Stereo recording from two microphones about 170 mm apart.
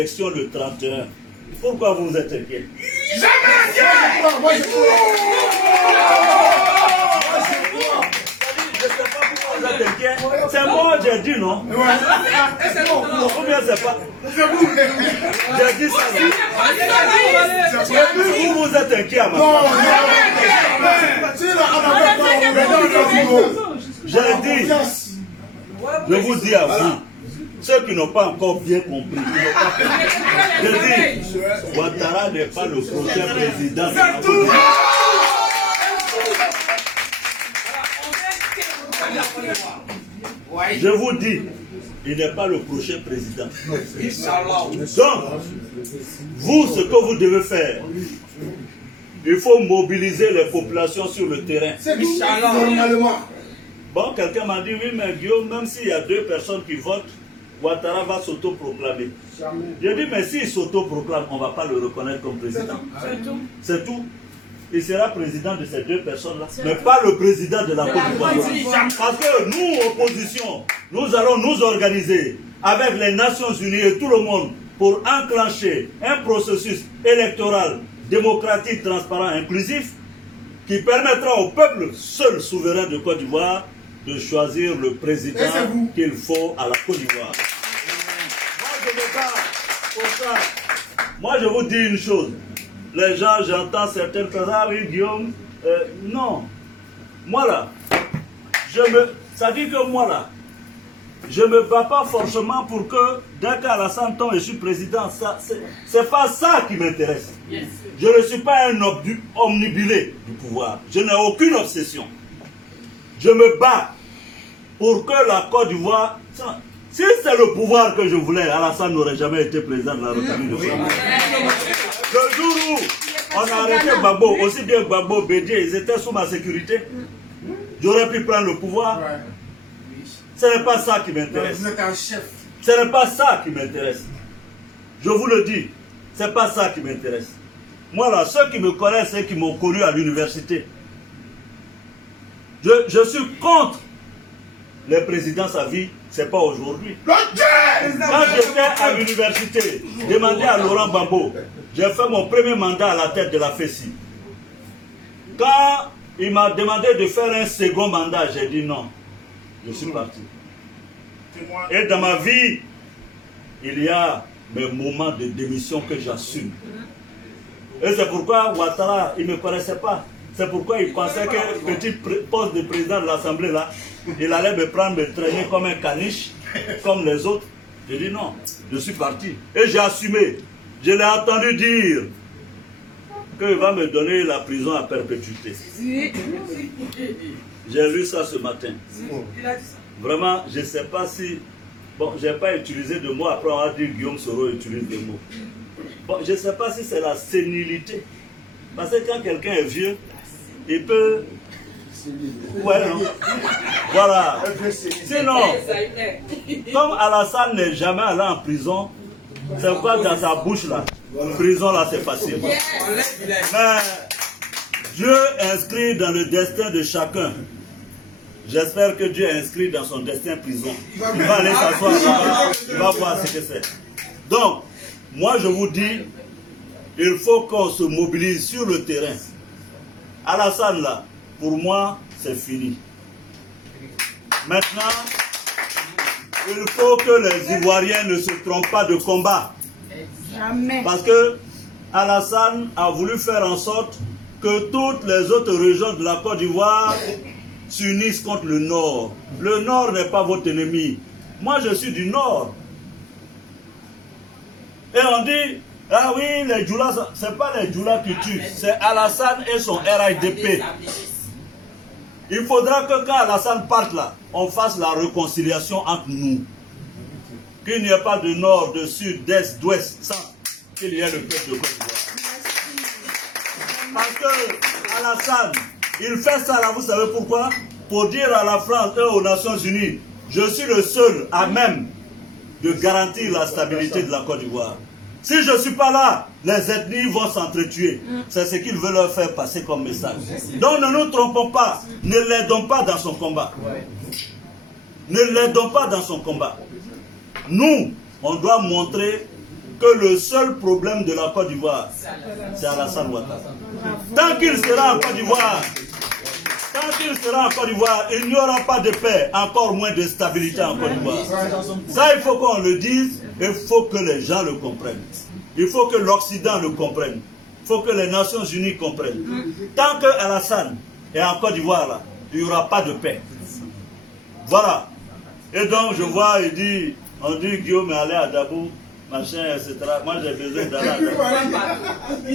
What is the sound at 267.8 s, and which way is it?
A man's voice, 10° right (ahead or behind).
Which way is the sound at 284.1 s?
15° right (ahead or behind).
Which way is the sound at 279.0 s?
10° right (ahead or behind).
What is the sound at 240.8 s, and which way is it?
A man's voice, 25° right (ahead or behind).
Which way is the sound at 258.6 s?
Centre (ahead or behind).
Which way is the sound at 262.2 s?
10° right (ahead or behind).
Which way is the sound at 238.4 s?
15° right (ahead or behind).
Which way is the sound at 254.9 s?
Centre (ahead or behind).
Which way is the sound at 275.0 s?
20° right (ahead or behind).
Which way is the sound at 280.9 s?
15° right (ahead or behind).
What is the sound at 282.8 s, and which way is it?
A man's voice, 15° right (ahead or behind).